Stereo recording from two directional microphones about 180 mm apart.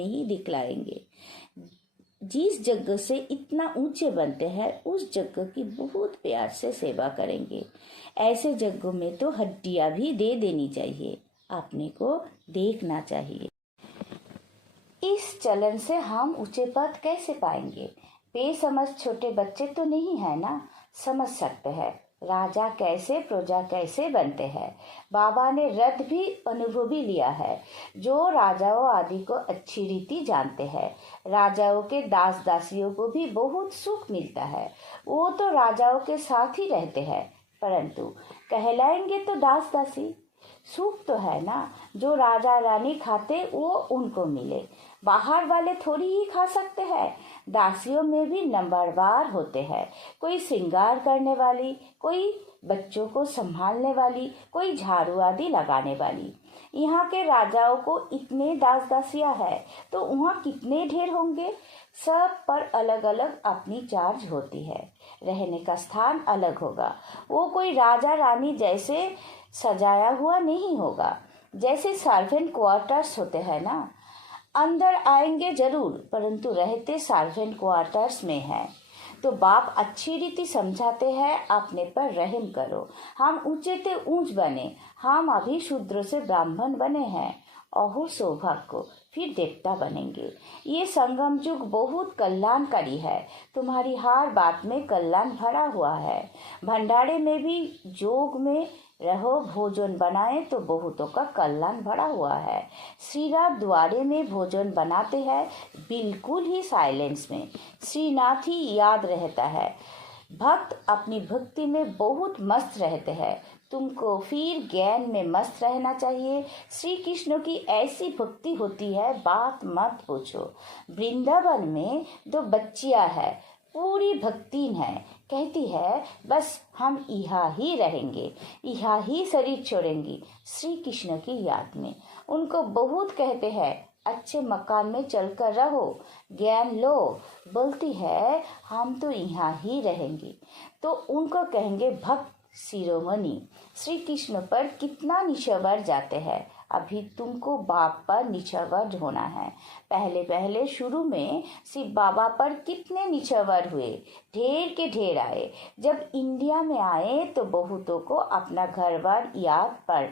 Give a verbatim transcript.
ही दिखलाएंगे। जिस जगह से इतना ऊंचे बनते हैं उस जगह की बहुत प्यार से सेवा करेंगे। ऐसे जगहों में तो हड्डियां भी दे देनी चाहिए, आपने को देखना चाहिए। इस चलन से हम ऊंचे पद कैसे पाएंगे? बेसमझ छोटे बच्चे तो नहीं है ना, समझ सकते हैं राजा कैसे प्रजा कैसे बनते हैं। बाबा ने रथ भी अनुभव भी लिया है, जो राजाओं आदि को अच्छी रीति जानते हैं। राजाओं के दास दासियों को भी बहुत सुख मिलता है, वो तो राजाओं के साथ ही रहते हैं, परंतु कहलाएंगे तो दास दासी। सुख तो है ना, जो राजा रानी खाते वो उनको मिले, बाहर वाले थोड़ी ही खा सकते हैं। दासियों में भी नंबरवार होते हैं, कोई श्रृंगार करने वाली, कोई बच्चों को संभालने वाली, कोई झाड़ू आदि लगाने वाली। यहाँ के राजाओं को इतने दास दासियां है तो वहाँ कितने ढेर होंगे। सब पर अलग अलग अपनी चार्ज होती है, रहने का स्थान अलग होगा। वो कोई राजा रानी जैसे सजाया हुआ नहीं होगा, जैसे सर्वेंट क्वार्टर्स होते हैं ना। अंदर आएंगे जरूर, परंतु रहते सर्वेंट क्वार्टर्स में है। तो बाप अच्छी रीति समझाते हैं, अपने पर रहम करो। हम ऊंचे ते ऊंच बने, हम अभी शूद्र से ब्राह्मण बने हैं, अहो सौभाग्य को फिर देवता बनेंगे। ये संगम युग बहुत कल्याणकारी है, तुम्हारी हर बात में कल्याण भरा हुआ है। भंडारे में भी योग में रहो, भोजन बनाए तो बहुतों का कल्याण भरा हुआ है। श्रीनाथ द्वारे में भोजन बनाते हैं, बिल्कुल ही साइलेंस में, श्रीनाथ ही याद रहता है। भक्त अपनी भक्ति में बहुत मस्त रहते हैं, तुमको फिर ज्ञान में मस्त रहना चाहिए। श्री कृष्ण की ऐसी भक्ति होती है, बात मत पूछो। वृंदावन में दो बच्चियां हैं, पूरी भक्तिन है, कहती है बस हम यहाँ ही रहेंगे, यहाँ ही शरीर छोड़ेंगी श्री कृष्ण की याद में। उनको बहुत कहते हैं अच्छे मकान में चलकर रहो, ज्ञान लो, बोलती है हम तो यहाँ ही रहेंगी। तो उनको कहेंगे भक्त शिरोमणि। श्री कृष्ण पर कितना निछावर जाते हैं। अभी तुमको बाप पर निछावर होना है। पहले पहले शुरू में शिव बाबा पर कितने निछावर हुए, ढेर के ढेर आए। जब इंडिया में आए तो बहुतों को अपना घर बार याद पड़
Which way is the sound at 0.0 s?
30° left (ahead or behind).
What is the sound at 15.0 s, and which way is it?
Speech, 25° left (ahead or behind).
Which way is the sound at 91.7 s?
25° left (ahead or behind).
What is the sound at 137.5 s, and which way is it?
A woman's voice, 25° left (ahead or behind).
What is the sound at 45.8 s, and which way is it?
Speech, 30° left (ahead or behind).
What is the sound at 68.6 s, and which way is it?
A woman's voice, 25° left (ahead or behind).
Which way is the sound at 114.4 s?
25° left (ahead or behind).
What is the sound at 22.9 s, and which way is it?
Speech, 20° left (ahead or behind).